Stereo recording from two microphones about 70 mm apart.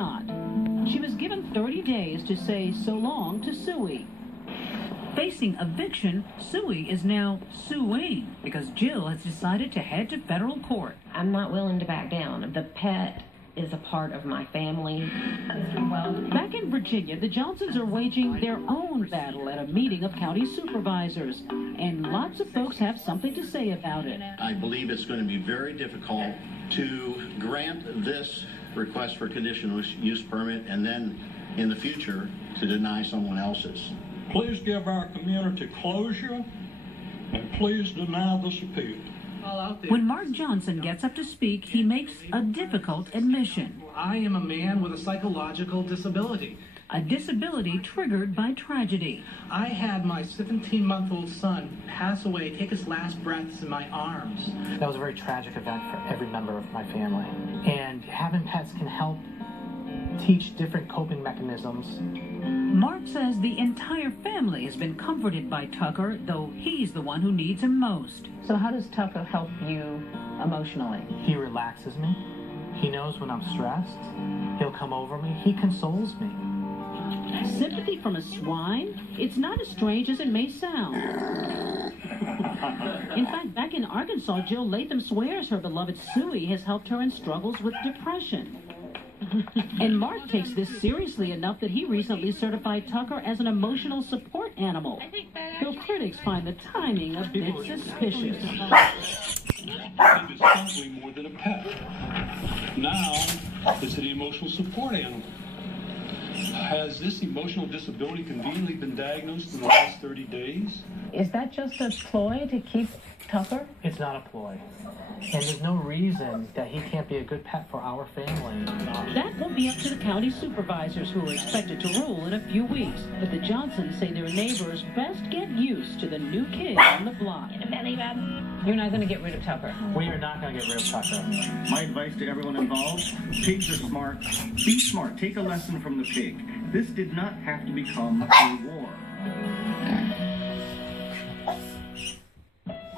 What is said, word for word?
She was given thirty days to say so long to Suey. Facing eviction, Suey is now suing because Jill has decided to head to federal court. I'm not willing to back down. The pet is a part of my family. Back in Virginia, the Johnsons are waging their own battle at a meeting of county supervisors, and lots of folks have something to say about it. I believe it's going to be very difficult to grant this request for conditional use permit and then in the future to deny someone else's. Please give our community closure and please deny this appeal. When Mark Johnson gets up to speak, he makes a difficult admission. I am a man with a psychological disability. A disability triggered by tragedy. I had my seventeen-month-old son pass away, take his last breaths in my arms. That was a very tragic event for every member of my family. And having pets can help teach different coping mechanisms. Mark says the entire family has been comforted by Tucker, though he's the one who needs him most. So how does Tucker help you emotionally? He relaxes me. He knows when I'm stressed. He'll come over me. He consoles me. Sympathy from a swine? It's not as strange as it may sound. In fact, back in Arkansas, Jill Latham swears her beloved Suey has helped her in struggles with depression. And Mark takes this seriously enough that he recently certified Tucker as an emotional support animal, though critics find the timing a bit suspicious. It's probably more than a pet. Now, it's an emotional support animal. Has this emotional disability conveniently been diagnosed in the last thirty days? Is that just a ploy to keep Tucker? It's not a ploy. And there's no reason that he can't be a good pet for our family. That will be up to the county supervisors, who are expected to rule in a few weeks. But the Johnsons say their neighbors best get used to the new kid on the block. You're not going to get rid of Tucker. We are not going to get rid of Tucker. My advice to everyone involved, pigs are smart. Be smart. Take a lesson from the pig. This did not have to become a war.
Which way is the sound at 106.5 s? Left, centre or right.
Left.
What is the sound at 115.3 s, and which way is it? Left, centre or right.
Speech, left.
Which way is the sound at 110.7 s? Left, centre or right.
Left.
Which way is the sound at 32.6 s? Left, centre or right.
Left.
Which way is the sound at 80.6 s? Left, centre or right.
Left.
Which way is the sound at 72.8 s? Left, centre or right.
Left.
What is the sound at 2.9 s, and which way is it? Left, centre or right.
Speech, left.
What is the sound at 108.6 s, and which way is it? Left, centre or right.
A woman's voice, left.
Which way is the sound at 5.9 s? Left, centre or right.
Left.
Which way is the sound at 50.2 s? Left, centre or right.
Right.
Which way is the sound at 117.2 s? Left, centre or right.
Centre.